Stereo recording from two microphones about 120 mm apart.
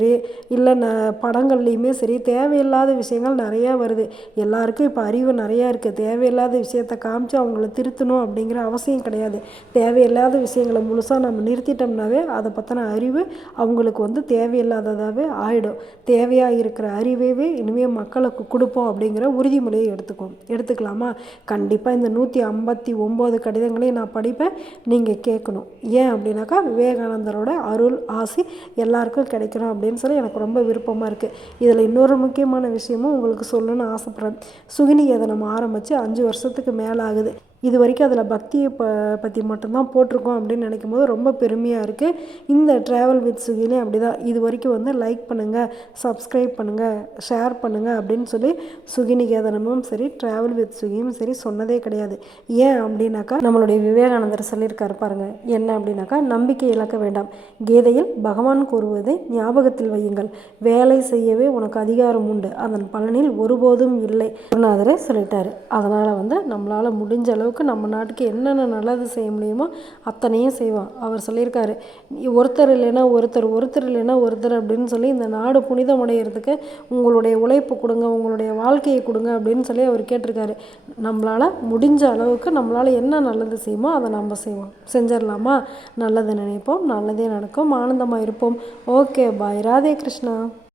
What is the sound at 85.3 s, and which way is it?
A woman's voice, 5° left (ahead or behind).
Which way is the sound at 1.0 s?
Centre (ahead or behind).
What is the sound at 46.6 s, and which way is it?
A woman's voice, centre (ahead or behind).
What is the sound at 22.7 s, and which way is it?
A woman's voice, centre (ahead or behind).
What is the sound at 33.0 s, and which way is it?
A woman's voice, 20° left (ahead or behind).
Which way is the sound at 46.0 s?
15° left (ahead or behind).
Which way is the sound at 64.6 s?
25° right (ahead or behind).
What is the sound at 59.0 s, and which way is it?
A woman's voice, 20° right (ahead or behind).